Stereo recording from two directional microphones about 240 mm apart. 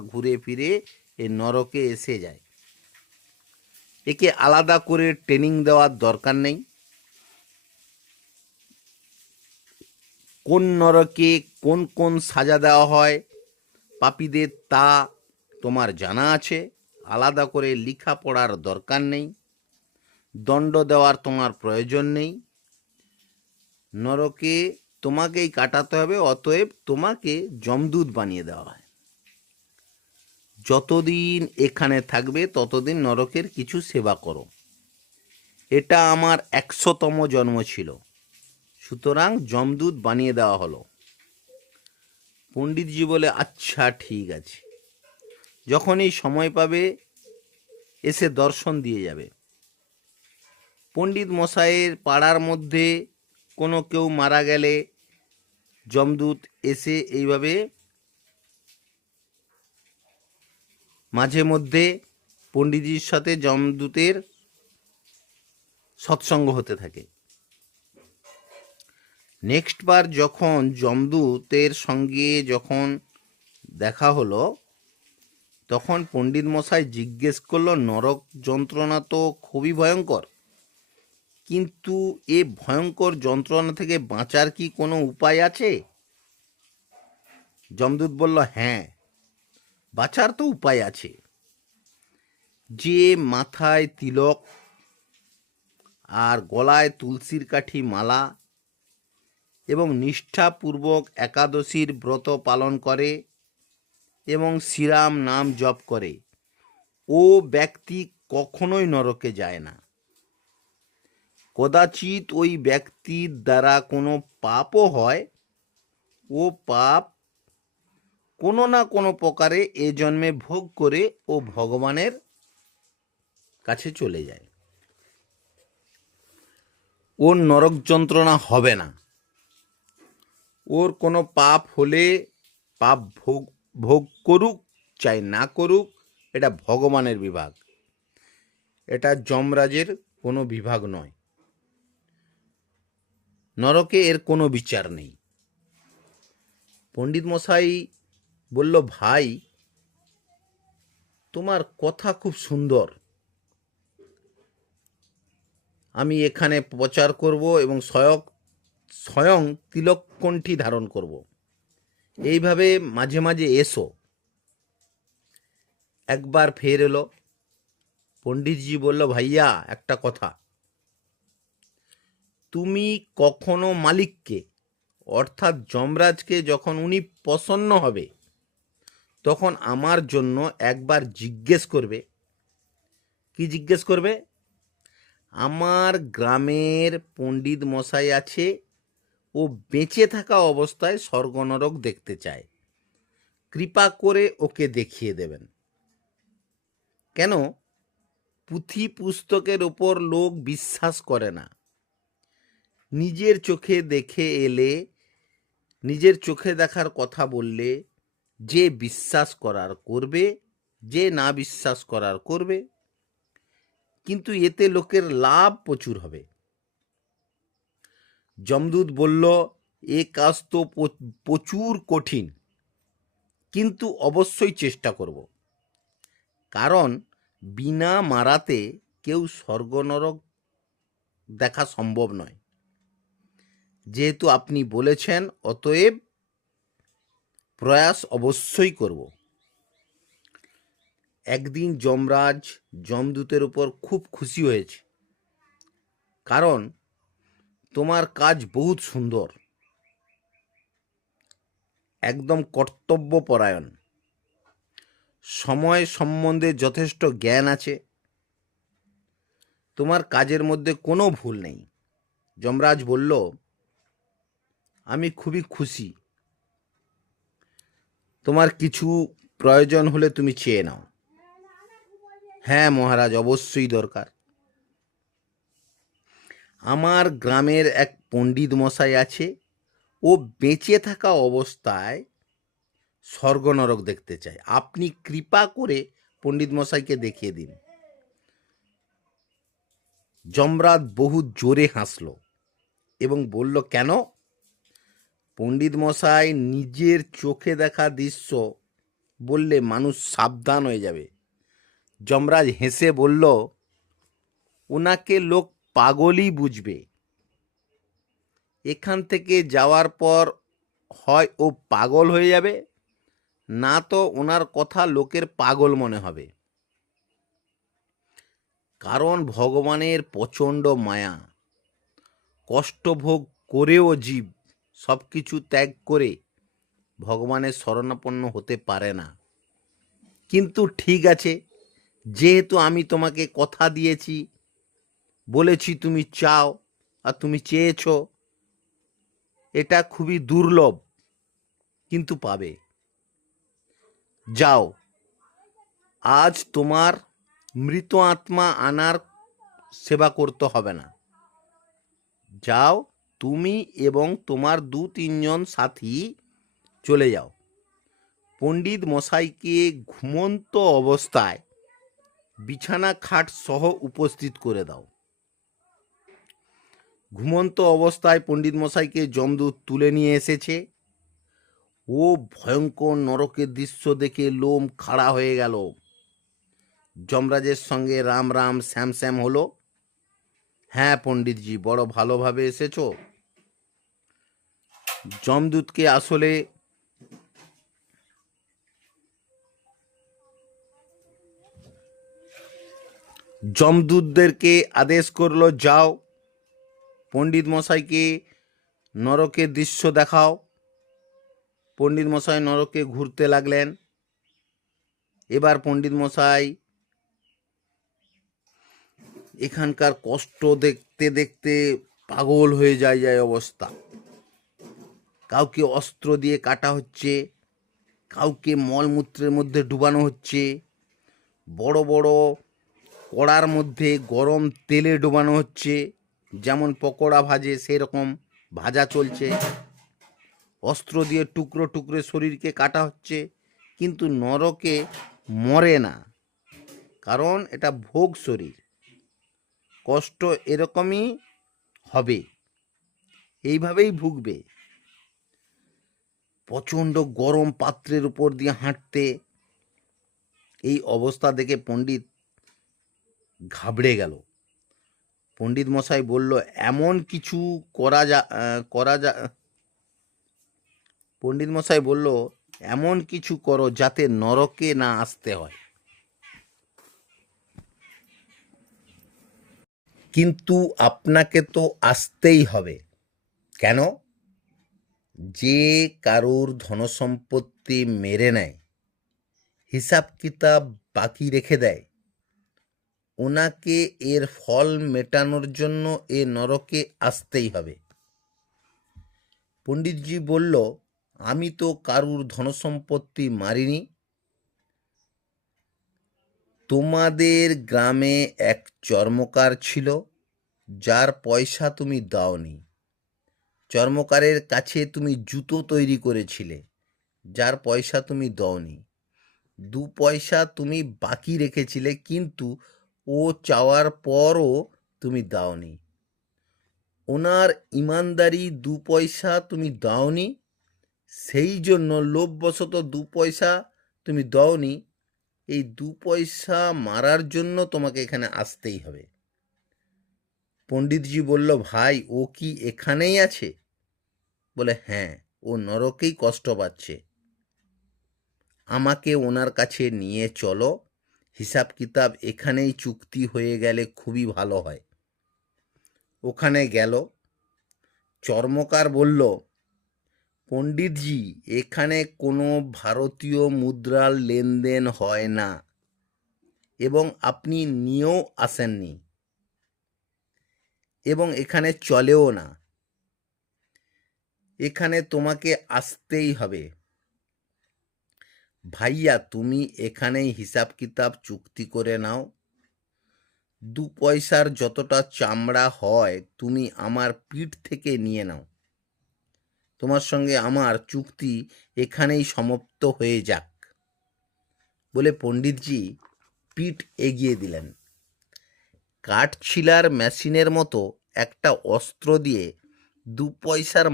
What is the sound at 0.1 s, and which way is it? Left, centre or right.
A man's voice, left.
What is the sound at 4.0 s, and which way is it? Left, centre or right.
A man's voice, left.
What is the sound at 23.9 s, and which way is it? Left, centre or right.
Speech, left.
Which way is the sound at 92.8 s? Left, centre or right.
Left.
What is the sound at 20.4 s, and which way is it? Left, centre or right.
A man's voice, left.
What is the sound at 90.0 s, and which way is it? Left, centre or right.
Speech, left.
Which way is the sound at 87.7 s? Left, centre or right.
Left.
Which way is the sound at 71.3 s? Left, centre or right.
Left.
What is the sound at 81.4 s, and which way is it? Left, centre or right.
Speech, left.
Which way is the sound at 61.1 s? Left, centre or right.
Left.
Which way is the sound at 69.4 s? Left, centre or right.
Left.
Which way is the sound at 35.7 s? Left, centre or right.
Left.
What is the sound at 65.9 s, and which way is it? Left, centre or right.
Speech, left.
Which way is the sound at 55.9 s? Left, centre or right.
Left.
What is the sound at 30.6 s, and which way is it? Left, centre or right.
Speech, left.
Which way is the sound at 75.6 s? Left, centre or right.
Left.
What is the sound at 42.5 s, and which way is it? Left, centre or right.
Speech, left.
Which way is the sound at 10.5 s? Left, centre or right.
Left.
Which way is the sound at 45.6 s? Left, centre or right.
Left.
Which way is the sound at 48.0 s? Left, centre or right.
Left.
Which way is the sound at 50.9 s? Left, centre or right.
Left.